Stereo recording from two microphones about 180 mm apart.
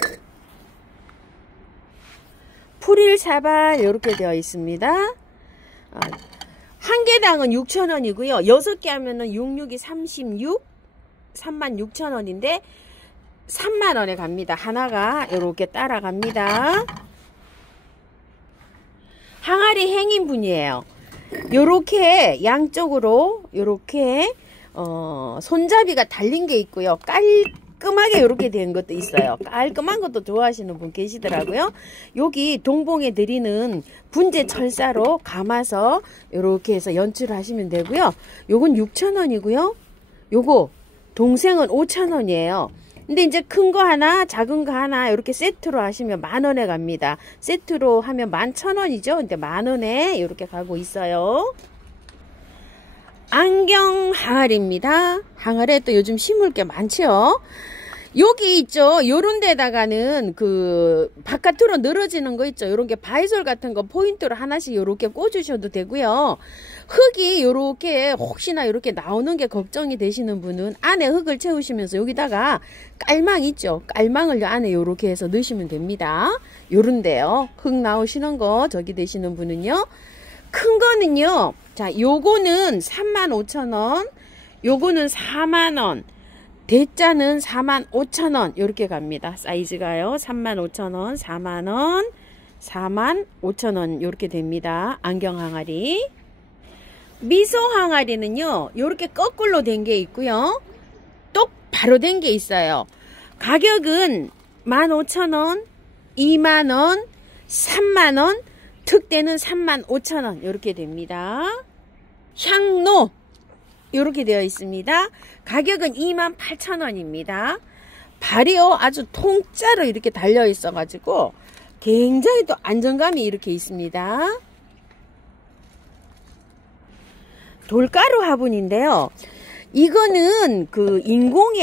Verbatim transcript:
풀일사발 이렇게 되어 있습니다. 한 개당은 육천 원이고요. 여섯 개 하면은 육육이 삼십육, 삼만 육천 원인데 삼만 원에 갑니다. 하나가 이렇게 따라갑니다. 항아리 행인분이에요. 요렇게 양쪽으로 요렇게 어, 손잡이가 달린 게 있고요. 깔끔하게 이렇게 된 것도 있어요. 깔끔한 것도 좋아하시는 분 계시더라고요. 여기 동봉에 드리는 분재 철사로 감아서 이렇게 해서 연출을 하시면 되고요. 요건 육천 원이고요. 요거 동생은 오천 원이에요. 근데 이제 큰 거 하나 작은 거 하나 이렇게 세트로 하시면 만 원에 갑니다. 세트로 하면 만 천 원이죠. 근데 만 원에 이렇게 가고 있어요. 안경 항아리입니다. 항아리에 또 요즘 심을 게 많죠. 여기 있죠. 요런 데다가는 그 바깥으로 늘어지는 거 있죠. 요런 게 바이솔 같은 거 포인트로 하나씩 요렇게 꽂으셔도 되고요. 흙이 요렇게 혹시나 요렇게 나오는 게 걱정이 되시는 분은 안에 흙을 채우시면서 여기다가 깔망 있죠. 깔망을 안에 요렇게 해서 넣으시면 됩니다. 요런데요. 흙 나오시는 거 저기 되시는 분은요. 큰 거는요. 자, 요거는 삼만 오천 원. 요거는 사만 원. 대자는 사만 오천 원 이렇게 갑니다. 사이즈가요. 삼만 오천 원, 사만 원, 사만 오천 원 이렇게 됩니다. 안경 항아리. 미소 항아리는요. 이렇게 거꾸로 된 게 있고요. 똑바로 된 게 있어요. 가격은 만 오천 원, 이만 원, 삼만 원, 특대는 삼만 오천 원 이렇게 됩니다. 향로 이렇게 되어 있습니다. 가격은 이만 팔천 원입니다. 발이요 아주 통짜로 이렇게 달려 있어 가지고 굉장히 또 안정감이 이렇게 있습니다. 돌가루 화분인데요. 이거는 그 인공의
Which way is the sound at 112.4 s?
25° left (ahead or behind).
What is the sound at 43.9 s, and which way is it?
A woman's voice, 15° left (ahead or behind).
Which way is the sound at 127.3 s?
10° left (ahead or behind).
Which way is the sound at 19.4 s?
5° left (ahead or behind).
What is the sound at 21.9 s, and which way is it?
A woman's voice, 15° left (ahead or behind).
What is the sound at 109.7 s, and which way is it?
Speech, 15° left (ahead or behind).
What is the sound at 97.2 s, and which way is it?
A woman's voice, 10° left (ahead or behind).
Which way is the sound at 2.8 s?
15° left (ahead or behind).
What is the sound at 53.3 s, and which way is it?
A woman's voice, 15° left (ahead or behind).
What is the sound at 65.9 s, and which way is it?
A woman's voice, 20° left (ahead or behind).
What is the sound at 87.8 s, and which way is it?
A woman's voice, 15° left (ahead or behind).